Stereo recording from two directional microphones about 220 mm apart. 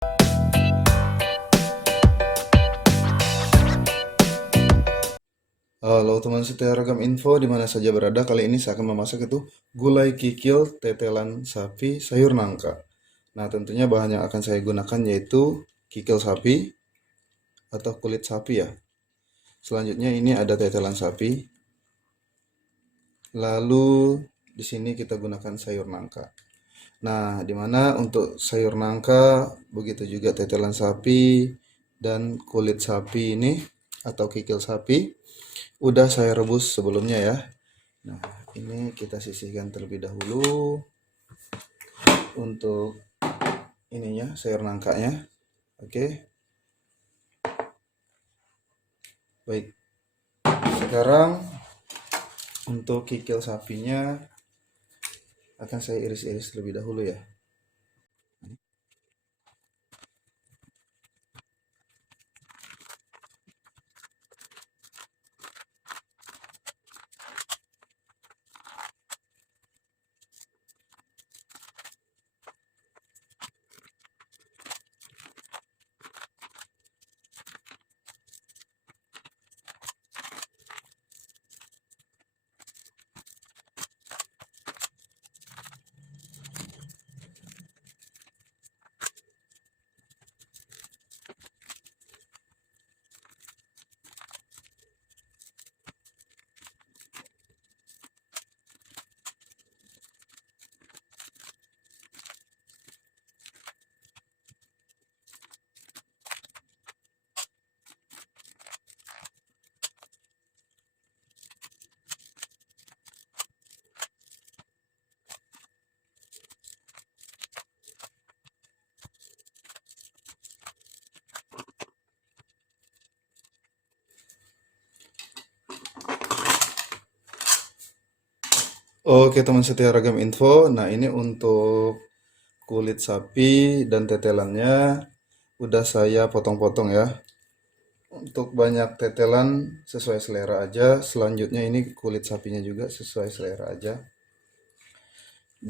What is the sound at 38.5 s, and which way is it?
Speech, 25° right (ahead or behind).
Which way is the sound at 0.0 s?
Centre (ahead or behind).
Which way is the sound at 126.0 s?
Centre (ahead or behind).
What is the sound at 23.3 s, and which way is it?
Speech, 25° right (ahead or behind).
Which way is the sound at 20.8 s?
30° right (ahead or behind).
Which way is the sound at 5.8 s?
25° right (ahead or behind).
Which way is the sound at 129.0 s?
30° right (ahead or behind).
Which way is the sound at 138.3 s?
20° right (ahead or behind).